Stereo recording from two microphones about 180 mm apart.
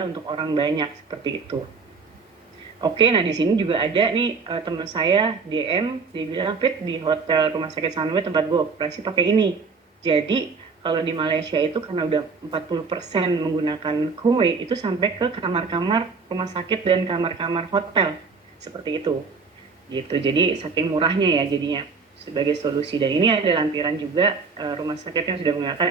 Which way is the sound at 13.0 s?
25° right (ahead or behind).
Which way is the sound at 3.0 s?
25° right (ahead or behind).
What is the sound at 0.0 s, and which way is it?
Speech, 25° right (ahead or behind).